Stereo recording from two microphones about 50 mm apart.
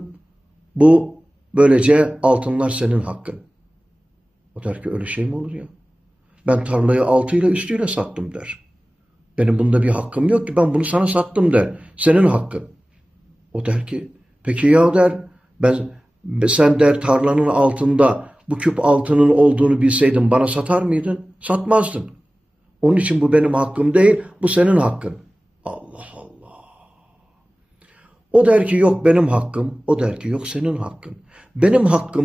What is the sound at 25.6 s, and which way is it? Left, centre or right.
Wail, right.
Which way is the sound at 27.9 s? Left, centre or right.
Right.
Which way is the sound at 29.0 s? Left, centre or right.
Right.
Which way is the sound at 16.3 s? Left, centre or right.
Right.